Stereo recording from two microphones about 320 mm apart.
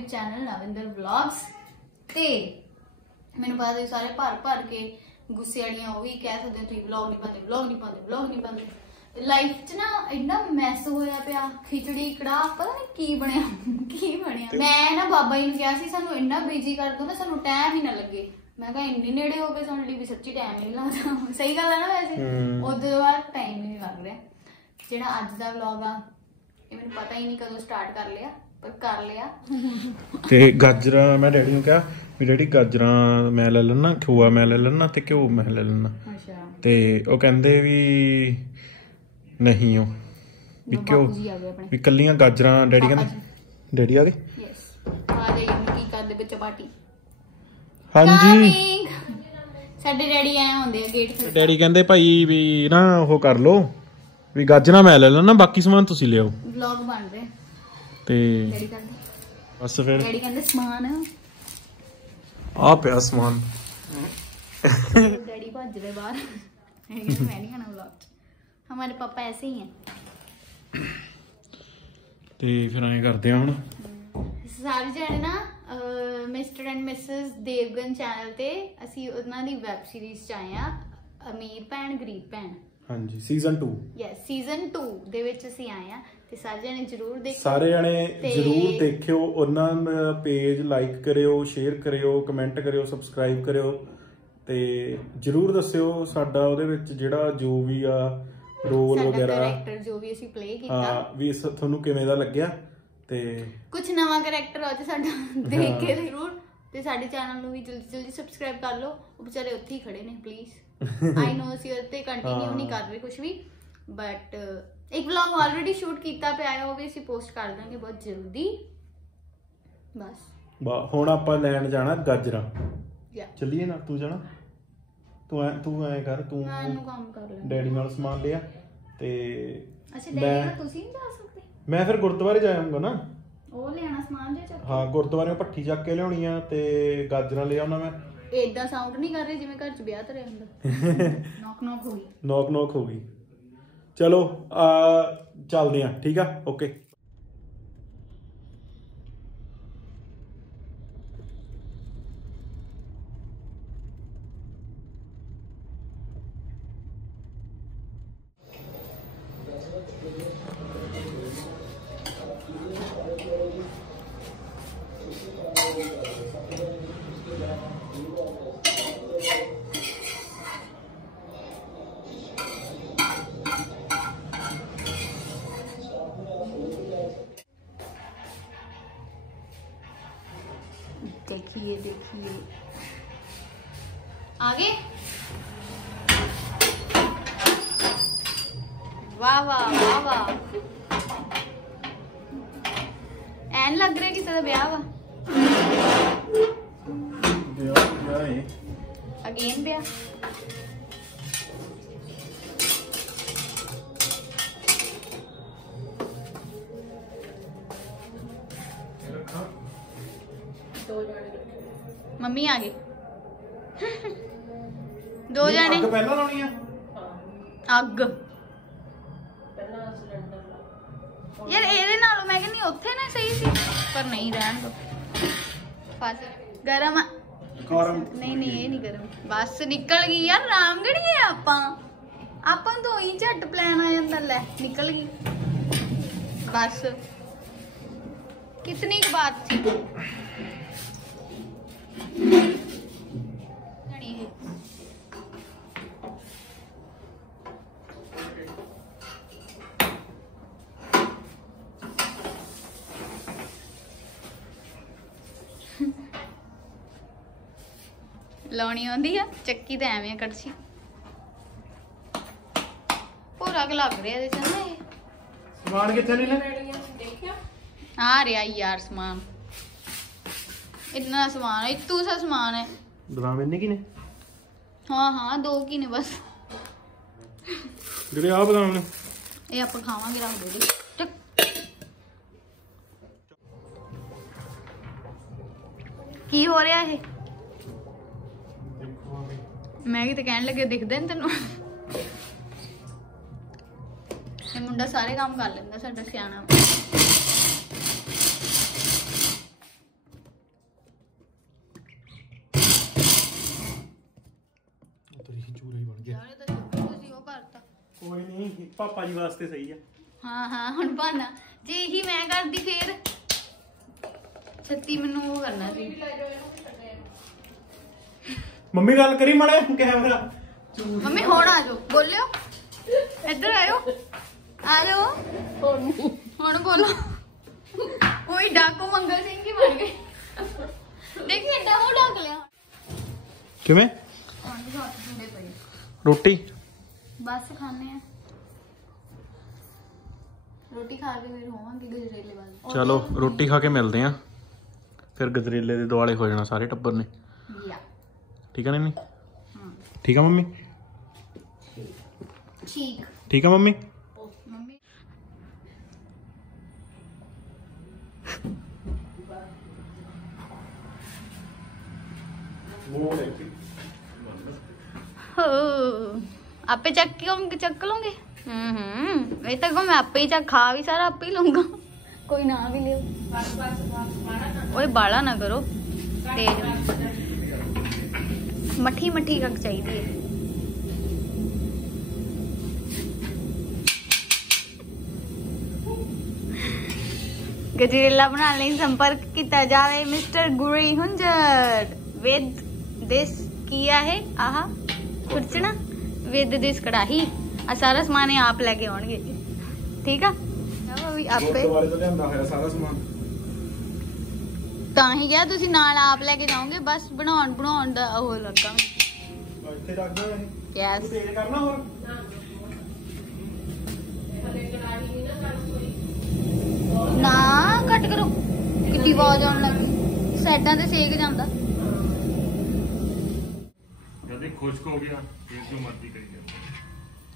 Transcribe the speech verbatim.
Channel Navinder vlogs. ते मैनूं पता तुसीं सारे भर भर के गुस्से वालियां वो भी कह सकते हो तुसीं व्लॉग नहीं पाते व्लॉग नहीं पाते व्लॉग नहीं पाते। लाइफ च ना इन्ना मैस होया पिया, खिचड़ी कड़ाह पता नहीं की बनया की बनया। मैं ना बाबा जी नूं कहा सी सानूं इन्ना बिजी कर दो ना सानूं टाइम ही ना लगे। मैं कहा इन्नी नेड़े हो गए सुन ली भी सच्ची टाइम ही नहीं लगता। सही गल है ना, वैसे उदों बाद टाइम ही नहीं लग रहा। जिहड़ा अज दा व्लॉग आ ये मैनूं पता ही नहीं कदों स्टार्ट कर लिया पर कर लिया। ते गाजरा मैं डैडी नूं कहा भी डैडी गाजरा मैं ले लेना, खोआ मैं ले लेना ते घ्यो मैं ले लेना। अच्छा ते ओ कहंदे भी नहीं हो भी घ्यो भी कल्लियां गाजरा। डैडी कहंदे डैडी आ गए। यस आ गए की करदे बच्चा पार्टी। हां जी साडे डैडी आए होंदे गेट ते डैडी कहंदे भाई भी ना ओ कर लो भी गाजरा मैं ले लेना बाकी सामान तुसी ले आओ। व्लॉग बन रहे ते डैडी कहंदे बस फिर डैडी कहंदे सामान आ पिया सामान। डैडी भज रहे बाहर। मैं नहीं खाना व्लॉग, हमारे पापा ऐसे ही हैं। ते फिर ऐ करते हैं हुण सारे जने ना mister and Mrs Devgan channel ते असी उन्हां दी वैब सीरीज च आए आ अमीर भैन गरीब भैन। हाँ जी season two. Yes season two दे विच असी आए आ ते सारे जने जरूर देखियो, सारे जने जरूर देखियो। उन्हां दा पेज लाइक करियो, शेयर करियो, कमेंट करियो, सबसक्राइब करियो ते जरूर दस्सियो साडा उहदे विच जिहड़ा जो भी आ रोल वगैरह कैरेक्टर जो भी असी प्ले कीता हां भी तुहानू किवें दा लग्गिया ते कुछ नवा कैरेक्टर हो ते साडा देख के जरूर ते साडे चैनल नू भी जल्दी जल्दी सबसक्राइब कर लो। वो बेचारे उत्थे ही खड़े ने प्लीज। आई नो असी उत्ते कंटिन्यू नहीं कर रहे कुछ भी बट एक व्लॉग ऑलरेडी शूट कीता पे आया वो भी असी पोस्ट कर देंगे बहुत जल्दी। बस हुण आपां लैण जाना गाजरा। चलिए ना तू जाना तू तू ऐ कर तू मैनू काम कर ले डैडी नाल सामान लिया ते अच्छा डैडी नाल तुसी नहीं जा सकते। मैं फिर गुरुद्वारे जाऊंगा ना ओ लेना सामान जे चक। हां गुरुद्वारे पट्ठी चक के लियाउणी आ ते गाजरा ले आउणा। मैं इदा साउंड नहीं कर रहे जिवें घर च ब्याह तरे हुंदा। नॉक नॉक हो गई नॉक नॉक हो गई। चलो आ चलदे आ ठीक आ ओके। देखिए देखिए आगे वाह वाह वाह वाह एन लग रहा है किसी का ब्याह वा अगेन ब्याह। मम्मी आ गई दो जाने अग पहला लाउणी है अग ਪਹਿਲਾਂ ਸਿਲੰਡਰ ਲਾ ਯਾਰ ਇਹਦੇ ਨਾਲੋਂ ਮੈਂ ਕਹਿੰਦੀ ਉੱਥੇ ਨਾ ਸਹੀ ਸੀ ਪਰ ਨਹੀਂ ਰਹਿਣ ਦੋ ਫਸ ਗਰਮ ਗਰਮ ਨਹੀਂ ਨਹੀਂ ਇਹ ਨਹੀਂ ਗਰਮ ਬਸ ਨਿਕਲ ਗਈ ਯਾਰ ਰਾਮਗੜੀਏ ਆਪਾਂ ਆਪਾਂ ਤੋਂ ਹੀ ਝੱਟ ਪਲਾਨ ਆ ਜਾਂਦਾ ਲੈ ਨਿਕਲ ਗਈ बस कितनी की बात थी लाउनी आउंदी है चक्की तो एवें कड़छी पूरा लग रहा है ना समान किथे नहीं ले आ रहा यार समान इतना समान इतू सा समान है ड्राम इन्ने की ने हां हां दो की ने बस जेडे आ बादाम ने ए आप खावांगे रख दो जी की हो रहा है देखो मैं भी तो कहने लगे दिखदे न तैनू ये मुंडा सारे काम कर लेंदा साडा सियाना कोई नहीं पापा जी वास्ते सही है हाँ हाँ हुण बहाना जे ही मैं करदी फिर सच्ची मैनू वो करना सी मम्मी गल करी माड़े कैमरा मम्मी हुण आ जाओ बोलियो इधर आयो आ जाओ हुण बोलो कोई डाकू मंगल सिंह की बन गई देखिए एडा मुंह ढक लिया किवें रोटी बस खाने हैं रोटी खा के फिर होवांगे गजरेले वाले चलो रोटी खा के मिलते हैं फिर गजरेले दे दुआले हो जाना सारे टब्बर ने ठीक है नहीं ठीक है मम्मी ठीक ठीक है मम्मी मम्मी हो आपे चक चक लोगे हम्म हम्म ये तक मैं आपे ही चक खा भी सारा आपे ही लूंगा कोई ना भी लियो ओए बाला ना करो तेज मठी मठी कक चाहिए गजरेला बना ले संपर्क किया जाए मिस्टर गुरी हुंजर विद दिस किया है आहा खुरचना विद दिस कड़ाही आ सारा सामान आप लेके आउणगे ठीक है अभी आपे सारा सामान तां ही क्या तुसी नाल आप लेके जाओगे बस बनाउण बनाउण दा ओ लगा ਇੱਥੇ ਰੱਖ ਦੋ ਇਹ यस तेज करना और हले कड़ाही नहीं ना कर कोई ना कट करो कितनी आवाज आउण लगी साइडां ते सेक जांदा जब खुश्क हो गया जो मर्जी करी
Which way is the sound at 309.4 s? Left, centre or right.
Centre.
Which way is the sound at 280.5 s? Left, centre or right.
Centre.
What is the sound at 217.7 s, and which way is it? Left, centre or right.
A woman's voice, centre.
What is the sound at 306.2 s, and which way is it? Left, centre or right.
Music, centre.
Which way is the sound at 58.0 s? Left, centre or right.
Centre.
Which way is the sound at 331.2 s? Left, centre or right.
Centre.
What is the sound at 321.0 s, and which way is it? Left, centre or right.
A woman's voice, centre.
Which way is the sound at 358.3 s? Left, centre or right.
Centre.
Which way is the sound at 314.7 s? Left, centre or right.
Centre.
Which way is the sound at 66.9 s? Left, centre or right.
Centre.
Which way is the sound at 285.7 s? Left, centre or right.
Centre.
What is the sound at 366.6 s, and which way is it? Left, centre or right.
A woman's voice, centre.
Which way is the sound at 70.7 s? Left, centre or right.
Left.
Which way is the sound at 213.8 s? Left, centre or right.
Centre.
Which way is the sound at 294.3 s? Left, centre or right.
Centre.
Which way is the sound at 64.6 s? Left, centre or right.
Centre.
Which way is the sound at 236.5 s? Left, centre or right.
Centre.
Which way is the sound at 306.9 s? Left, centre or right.
Centre.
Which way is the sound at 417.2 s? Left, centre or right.
Centre.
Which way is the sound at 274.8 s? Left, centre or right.
Centre.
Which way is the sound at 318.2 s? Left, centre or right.
Centre.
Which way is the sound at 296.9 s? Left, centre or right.
Centre.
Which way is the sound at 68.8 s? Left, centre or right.
Centre.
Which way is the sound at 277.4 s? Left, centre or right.
Centre.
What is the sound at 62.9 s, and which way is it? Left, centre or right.
A woman's voice, centre.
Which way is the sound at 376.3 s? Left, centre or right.
Centre.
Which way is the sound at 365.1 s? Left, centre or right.
Centre.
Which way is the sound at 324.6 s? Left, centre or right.
Centre.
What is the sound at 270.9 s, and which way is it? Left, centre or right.
A woman's voice, centre.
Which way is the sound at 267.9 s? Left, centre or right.
Centre.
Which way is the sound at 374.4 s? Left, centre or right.
Centre.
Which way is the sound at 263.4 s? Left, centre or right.
Centre.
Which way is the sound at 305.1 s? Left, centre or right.
Centre.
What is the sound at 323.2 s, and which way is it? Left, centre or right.
Female singing, centre.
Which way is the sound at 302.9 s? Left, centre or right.
Centre.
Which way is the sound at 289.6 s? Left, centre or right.
Centre.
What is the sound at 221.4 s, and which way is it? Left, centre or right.
A woman's voice, centre.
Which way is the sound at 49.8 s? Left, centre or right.
Centre.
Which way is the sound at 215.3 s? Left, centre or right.
Centre.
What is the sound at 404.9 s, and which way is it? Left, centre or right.
A woman's voice, centre.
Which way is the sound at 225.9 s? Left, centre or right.
Centre.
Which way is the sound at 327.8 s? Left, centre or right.
Centre.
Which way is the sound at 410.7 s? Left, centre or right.
Centre.